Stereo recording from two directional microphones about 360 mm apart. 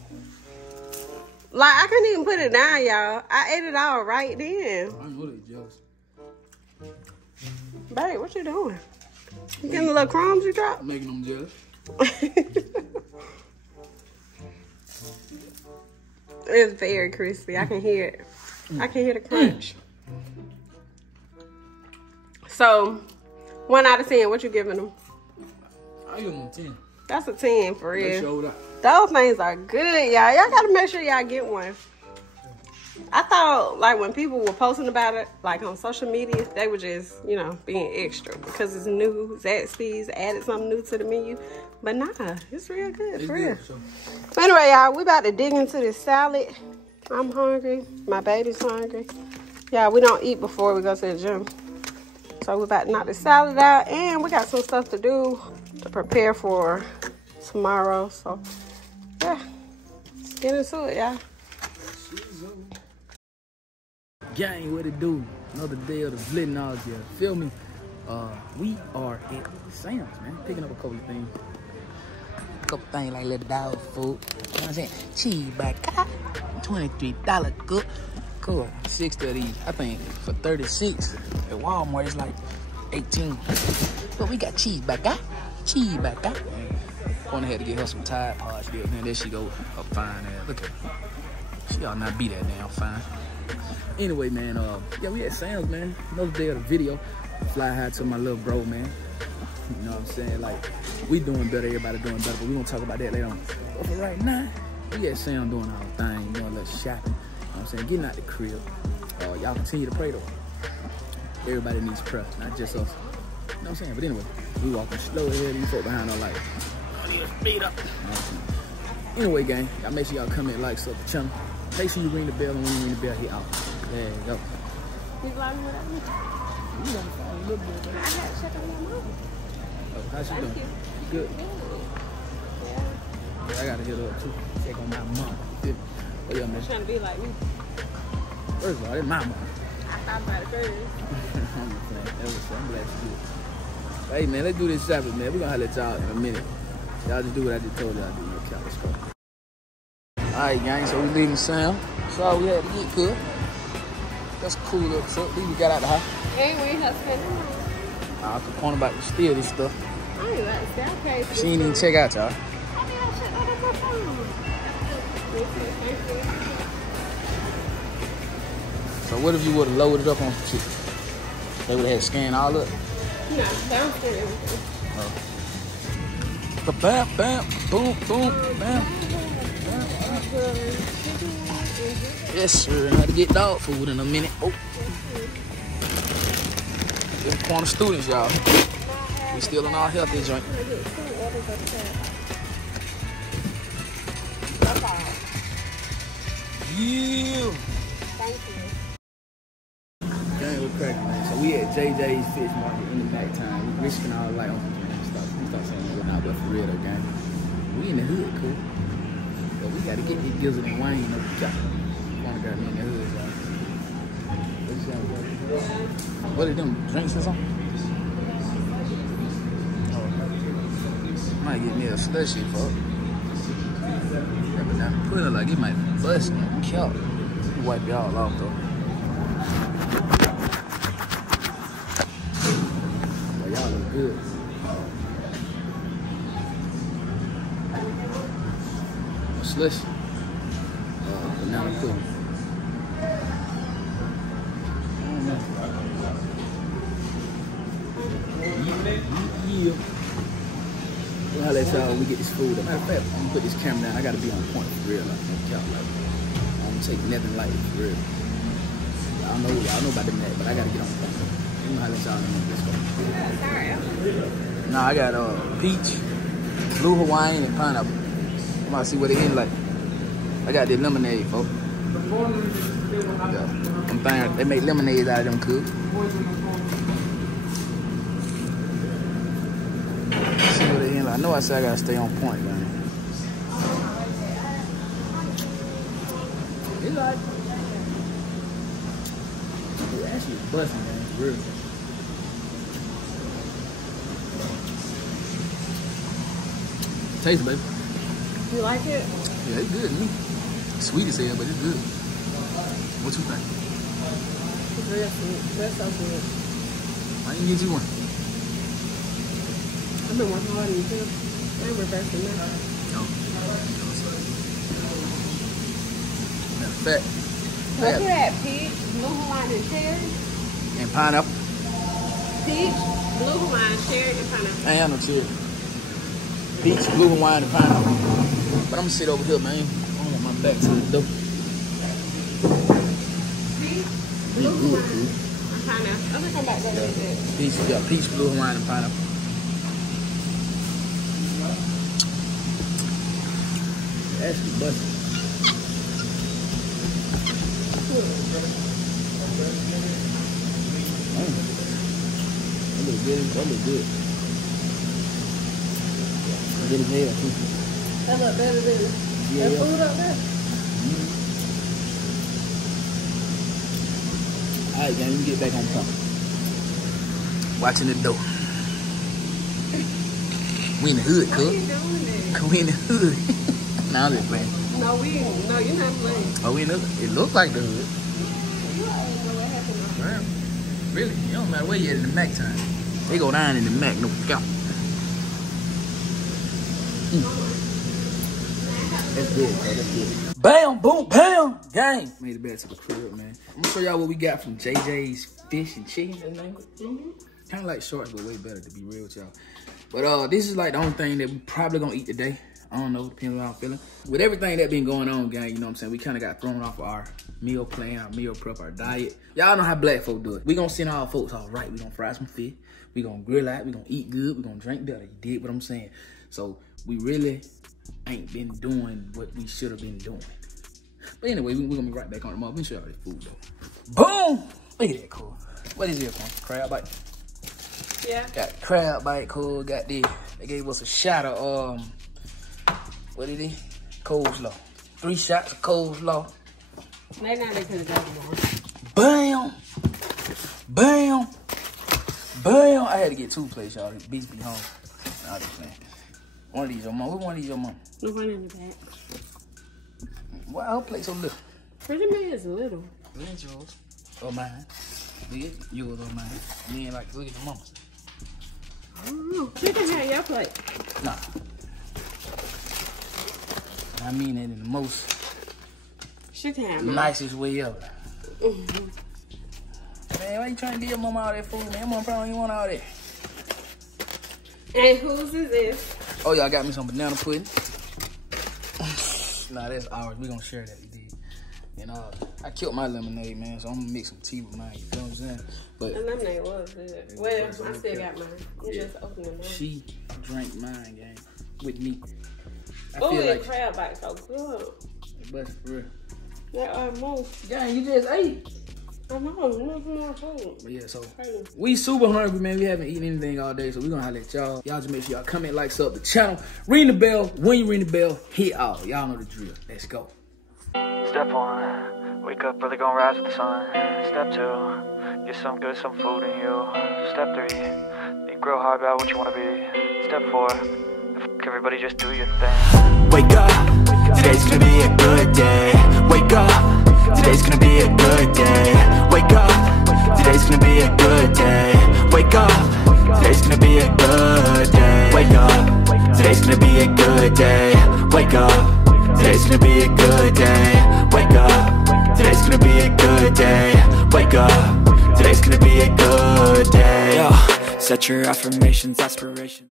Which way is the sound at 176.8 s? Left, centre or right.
Centre.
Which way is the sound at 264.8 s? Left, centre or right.
Centre.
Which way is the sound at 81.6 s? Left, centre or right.
Centre.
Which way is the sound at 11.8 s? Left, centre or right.
Centre.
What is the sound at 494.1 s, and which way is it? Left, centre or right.
Speech, centre.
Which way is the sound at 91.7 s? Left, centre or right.
Centre.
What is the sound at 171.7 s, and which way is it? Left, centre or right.
Speech, centre.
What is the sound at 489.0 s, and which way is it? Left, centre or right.
Speech, left.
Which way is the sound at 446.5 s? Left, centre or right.
Centre.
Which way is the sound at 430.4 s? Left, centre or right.
Centre.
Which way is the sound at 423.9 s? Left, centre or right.
Centre.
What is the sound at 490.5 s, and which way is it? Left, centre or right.
Speech, centre.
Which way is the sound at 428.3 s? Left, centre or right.
Centre.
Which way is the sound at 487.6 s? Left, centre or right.
Centre.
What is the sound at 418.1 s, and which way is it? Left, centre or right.
Speech, centre.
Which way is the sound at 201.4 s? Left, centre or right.
Centre.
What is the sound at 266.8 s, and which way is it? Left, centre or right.
Speech, centre.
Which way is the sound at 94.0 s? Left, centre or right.
Centre.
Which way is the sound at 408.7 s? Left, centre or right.
Left.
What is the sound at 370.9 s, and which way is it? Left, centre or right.
Speech, centre.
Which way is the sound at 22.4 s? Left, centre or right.
Centre.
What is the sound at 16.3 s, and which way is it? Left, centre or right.
A woman's voice, centre.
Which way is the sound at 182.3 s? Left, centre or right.
Centre.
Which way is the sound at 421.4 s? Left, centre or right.
Centre.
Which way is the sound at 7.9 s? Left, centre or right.
Centre.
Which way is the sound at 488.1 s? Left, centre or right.
Centre.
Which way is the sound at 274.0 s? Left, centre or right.
Centre.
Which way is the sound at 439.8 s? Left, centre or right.
Centre.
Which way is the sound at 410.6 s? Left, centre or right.
Left.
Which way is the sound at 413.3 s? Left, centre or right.
Left.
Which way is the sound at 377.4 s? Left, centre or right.
Centre.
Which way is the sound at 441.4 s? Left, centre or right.
Left.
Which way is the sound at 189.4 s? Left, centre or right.
Centre.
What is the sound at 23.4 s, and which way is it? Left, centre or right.
Music, centre.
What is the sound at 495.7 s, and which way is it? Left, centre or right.
Speech, centre.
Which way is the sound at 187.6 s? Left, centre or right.
Centre.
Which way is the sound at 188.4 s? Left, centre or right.
Centre.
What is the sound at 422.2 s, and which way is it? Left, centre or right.
Speech, left.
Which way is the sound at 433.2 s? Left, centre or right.
Centre.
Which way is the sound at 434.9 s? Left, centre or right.
Centre.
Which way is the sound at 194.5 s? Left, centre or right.
Left.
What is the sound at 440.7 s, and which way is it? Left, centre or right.
Speech, centre.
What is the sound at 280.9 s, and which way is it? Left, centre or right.
Speech, centre.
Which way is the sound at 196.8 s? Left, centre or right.
Centre.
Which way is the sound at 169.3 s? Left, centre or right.
Centre.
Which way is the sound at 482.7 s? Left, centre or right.
Centre.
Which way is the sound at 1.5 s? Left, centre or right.
Centre.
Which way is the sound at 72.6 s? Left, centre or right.
Centre.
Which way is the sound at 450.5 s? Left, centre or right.
Centre.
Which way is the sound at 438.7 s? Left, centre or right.
Centre.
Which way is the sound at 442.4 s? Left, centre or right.
Centre.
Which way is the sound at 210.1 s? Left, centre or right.
Centre.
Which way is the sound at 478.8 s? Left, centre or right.
Centre.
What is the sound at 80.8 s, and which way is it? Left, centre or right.
Speech, centre.